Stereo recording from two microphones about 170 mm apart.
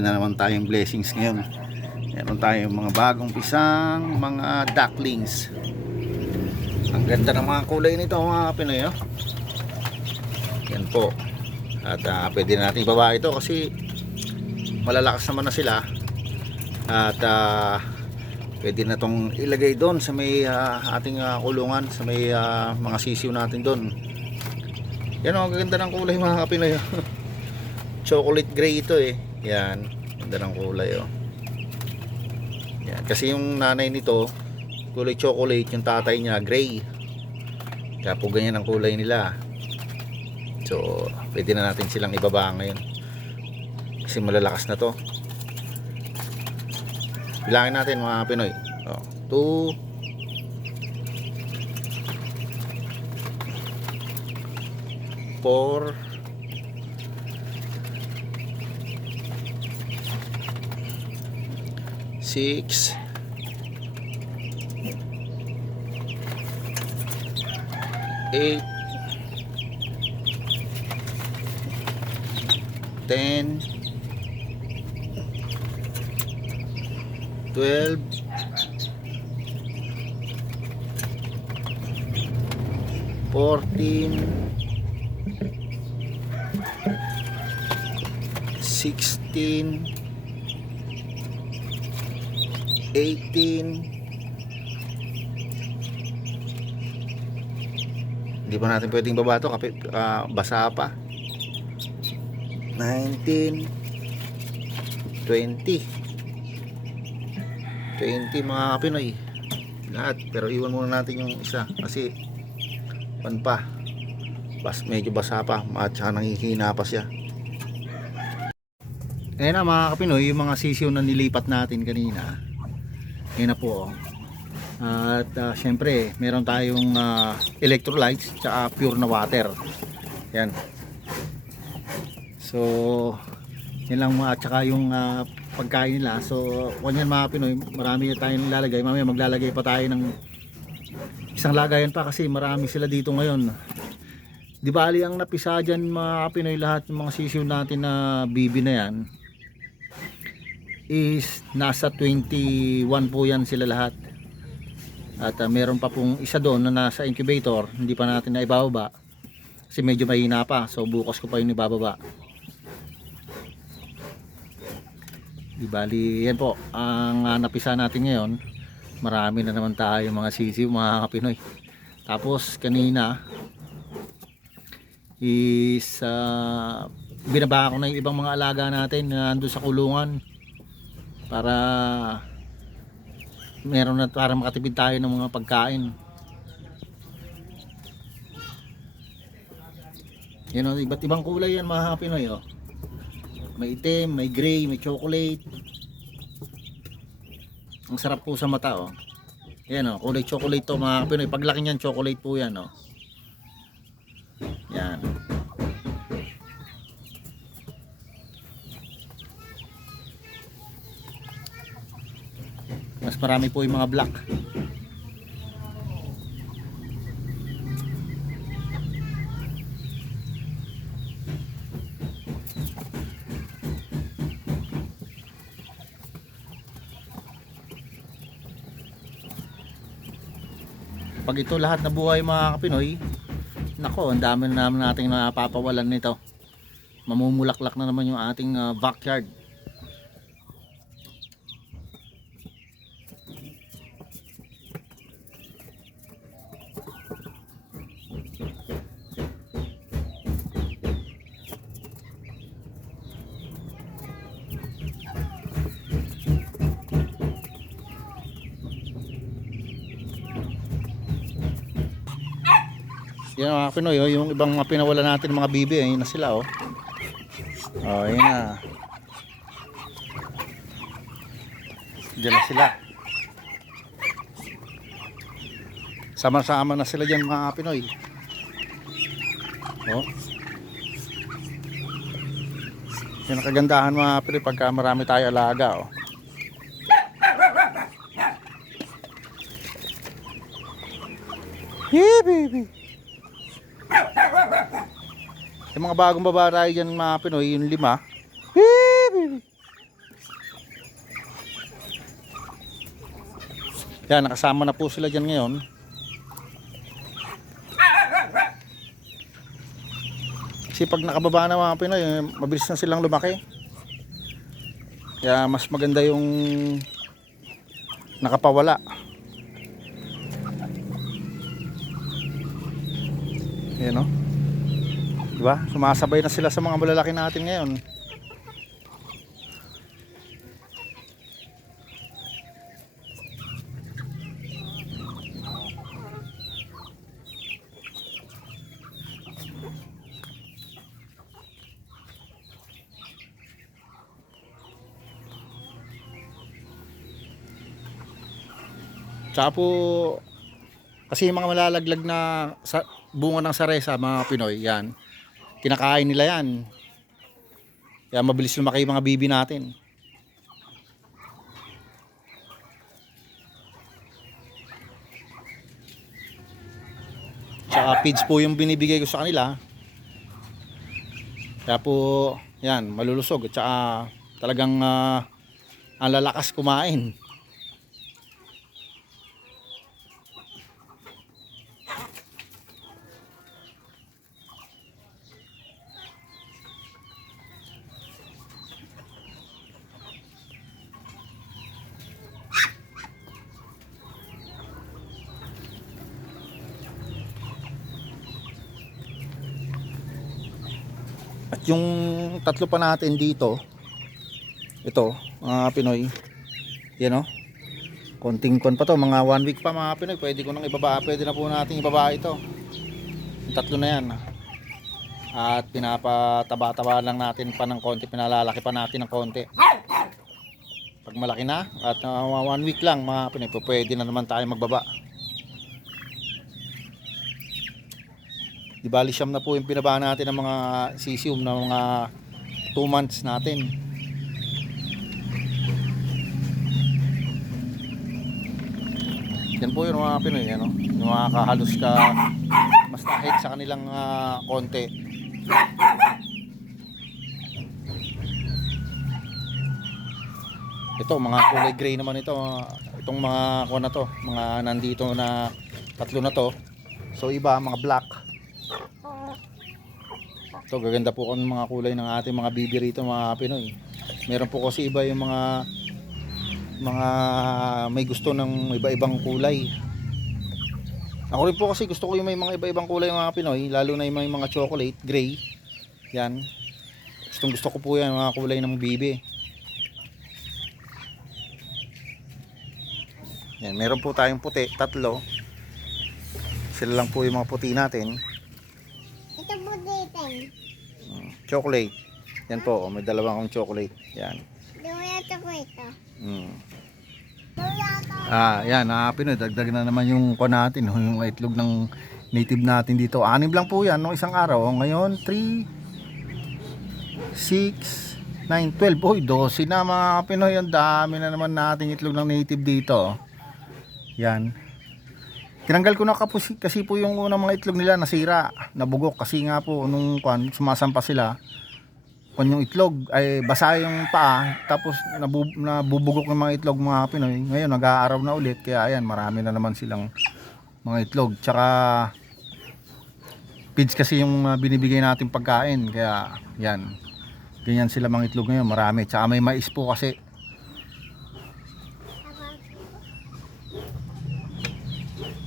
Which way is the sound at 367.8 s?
5° right (ahead or behind).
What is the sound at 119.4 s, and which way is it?
Speech, 10° left (ahead or behind).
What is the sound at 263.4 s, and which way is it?
Speech, 5° right (ahead or behind).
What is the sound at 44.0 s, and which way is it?
Speech, 10° right (ahead or behind).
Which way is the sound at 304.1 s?
Centre (ahead or behind).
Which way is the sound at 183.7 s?
10° left (ahead or behind).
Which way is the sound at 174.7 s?
10° left (ahead or behind).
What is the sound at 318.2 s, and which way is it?
Speech, centre (ahead or behind).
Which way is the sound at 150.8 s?
10° left (ahead or behind).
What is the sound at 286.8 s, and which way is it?
Dog, 70° right (ahead or behind).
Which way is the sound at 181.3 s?
15° left (ahead or behind).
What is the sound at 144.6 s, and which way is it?
Speech, 10° left (ahead or behind).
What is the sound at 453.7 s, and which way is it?
Speech, 5° left (ahead or behind).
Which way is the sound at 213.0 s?
15° left (ahead or behind).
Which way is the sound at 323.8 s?
Centre (ahead or behind).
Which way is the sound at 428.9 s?
Centre (ahead or behind).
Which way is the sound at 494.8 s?
60° left (ahead or behind).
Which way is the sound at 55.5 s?
Centre (ahead or behind).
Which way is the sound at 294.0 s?
55° right (ahead or behind).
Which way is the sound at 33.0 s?
10° right (ahead or behind).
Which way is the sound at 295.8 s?
5° right (ahead or behind).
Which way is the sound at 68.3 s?
5° right (ahead or behind).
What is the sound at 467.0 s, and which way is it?
Speech, centre (ahead or behind).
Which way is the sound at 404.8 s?
15° right (ahead or behind).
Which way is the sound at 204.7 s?
Centre (ahead or behind).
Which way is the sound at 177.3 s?
10° left (ahead or behind).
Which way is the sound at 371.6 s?
5° right (ahead or behind).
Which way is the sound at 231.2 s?
15° left (ahead or behind).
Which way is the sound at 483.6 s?
Centre (ahead or behind).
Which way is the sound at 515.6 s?
15° right (ahead or behind).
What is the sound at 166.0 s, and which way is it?
A man's voice, 10° left (ahead or behind).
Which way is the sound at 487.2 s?
Centre (ahead or behind).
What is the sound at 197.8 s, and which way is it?
Speech, 15° left (ahead or behind).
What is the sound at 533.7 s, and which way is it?
Speech, 15° right (ahead or behind).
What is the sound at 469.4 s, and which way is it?
Speech, centre (ahead or behind).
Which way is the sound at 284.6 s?
5° right (ahead or behind).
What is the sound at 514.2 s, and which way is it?
Speech, 20° right (ahead or behind).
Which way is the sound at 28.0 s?
10° right (ahead or behind).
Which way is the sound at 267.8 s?
10° right (ahead or behind).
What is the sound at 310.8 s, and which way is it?
Speech, 5° right (ahead or behind).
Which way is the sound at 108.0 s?
5° right (ahead or behind).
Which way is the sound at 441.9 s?
35° left (ahead or behind).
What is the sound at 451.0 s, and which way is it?
Speech, 5° left (ahead or behind).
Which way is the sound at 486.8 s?
10° right (ahead or behind).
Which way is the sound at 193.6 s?
25° left (ahead or behind).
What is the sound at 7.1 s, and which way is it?
Speech, centre (ahead or behind).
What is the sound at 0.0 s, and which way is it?
Speech, 5° left (ahead or behind).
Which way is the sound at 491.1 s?
5° left (ahead or behind).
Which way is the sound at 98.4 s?
5° right (ahead or behind).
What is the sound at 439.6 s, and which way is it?
Speech, centre (ahead or behind).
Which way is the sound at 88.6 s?
Centre (ahead or behind).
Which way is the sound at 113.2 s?
20° right (ahead or behind).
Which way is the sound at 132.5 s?
Centre (ahead or behind).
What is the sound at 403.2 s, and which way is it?
Speech, 20° right (ahead or behind).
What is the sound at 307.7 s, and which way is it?
Dog, 75° right (ahead or behind).